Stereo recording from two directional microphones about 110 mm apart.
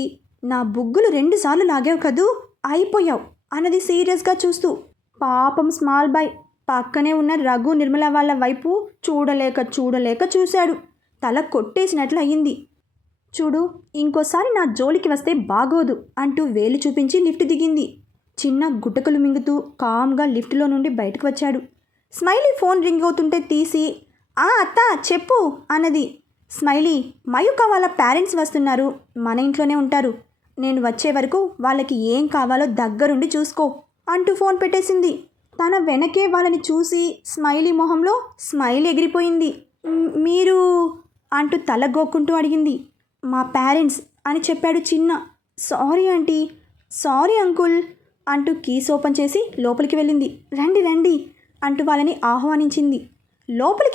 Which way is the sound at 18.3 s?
25° left (ahead or behind).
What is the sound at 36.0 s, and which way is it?
Speech, 30° left (ahead or behind).